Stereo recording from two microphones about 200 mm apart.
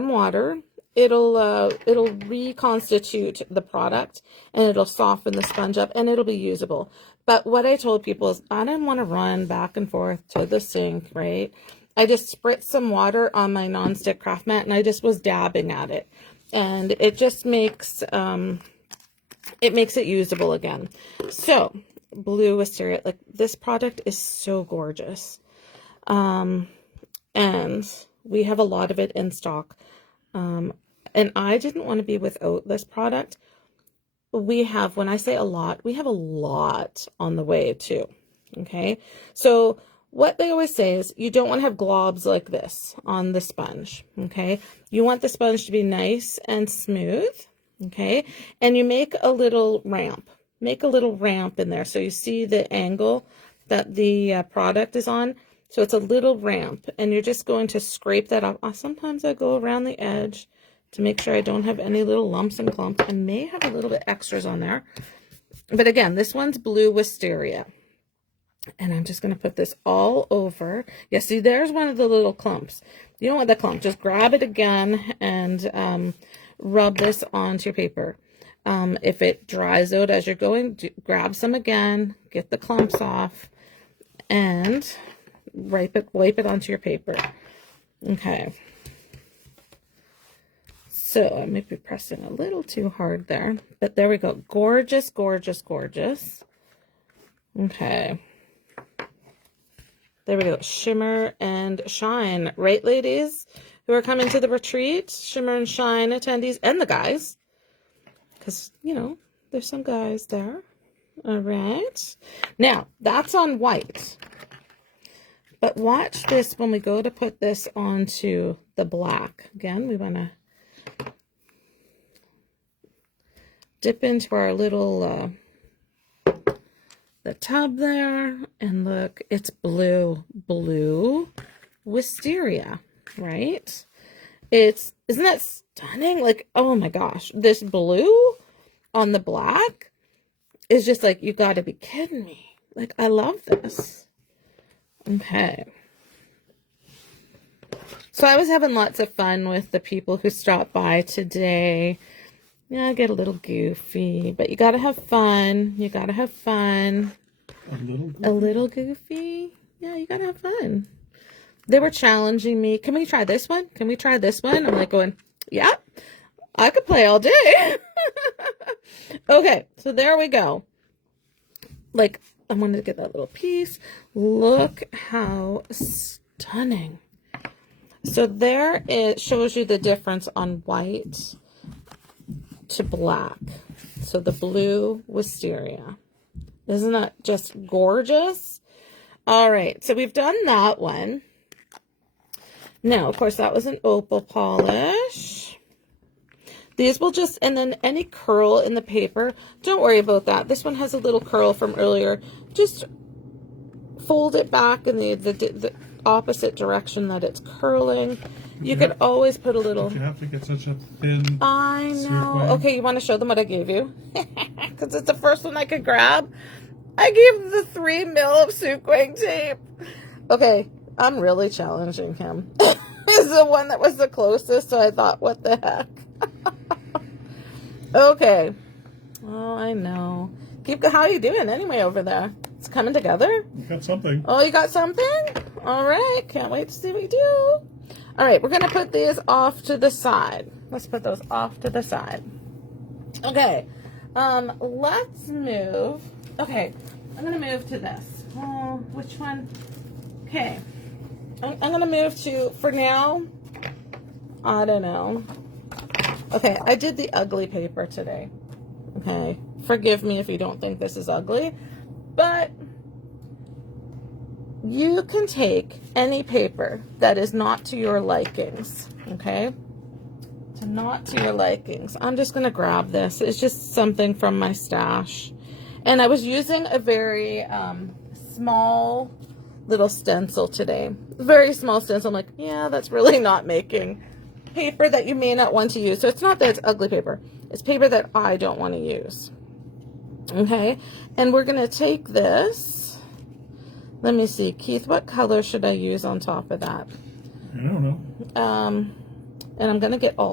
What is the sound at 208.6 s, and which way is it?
Speech, 30° left (ahead or behind).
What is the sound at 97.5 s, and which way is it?
Speech, 40° left (ahead or behind).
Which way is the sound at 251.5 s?
30° left (ahead or behind).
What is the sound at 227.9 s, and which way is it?
Speech, 25° left (ahead or behind).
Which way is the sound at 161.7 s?
35° left (ahead or behind).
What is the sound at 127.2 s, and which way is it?
A woman's voice, 40° left (ahead or behind).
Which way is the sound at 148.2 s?
35° left (ahead or behind).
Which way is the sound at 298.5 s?
30° left (ahead or behind).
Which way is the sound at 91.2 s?
40° left (ahead or behind).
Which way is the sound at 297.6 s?
50° right (ahead or behind).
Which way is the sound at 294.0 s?
25° left (ahead or behind).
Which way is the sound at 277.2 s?
30° left (ahead or behind).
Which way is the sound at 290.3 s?
25° left (ahead or behind).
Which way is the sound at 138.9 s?
30° left (ahead or behind).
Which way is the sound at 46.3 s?
35° left (ahead or behind).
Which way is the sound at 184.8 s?
30° left (ahead or behind).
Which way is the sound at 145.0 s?
35° left (ahead or behind).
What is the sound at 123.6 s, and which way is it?
Speech, 35° left (ahead or behind).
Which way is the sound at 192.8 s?
35° left (ahead or behind).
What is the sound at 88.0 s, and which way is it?
Speech, 35° left (ahead or behind).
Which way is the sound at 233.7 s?
40° right (ahead or behind).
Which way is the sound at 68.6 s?
35° left (ahead or behind).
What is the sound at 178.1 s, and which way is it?
Speech, 30° left (ahead or behind).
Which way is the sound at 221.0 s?
25° left (ahead or behind).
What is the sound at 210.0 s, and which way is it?
Speech, 55° right (ahead or behind).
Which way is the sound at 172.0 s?
40° left (ahead or behind).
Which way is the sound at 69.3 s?
40° left (ahead or behind).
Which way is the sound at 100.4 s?
30° left (ahead or behind).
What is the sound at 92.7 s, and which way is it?
Speech, 40° left (ahead or behind).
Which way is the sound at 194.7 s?
35° left (ahead or behind).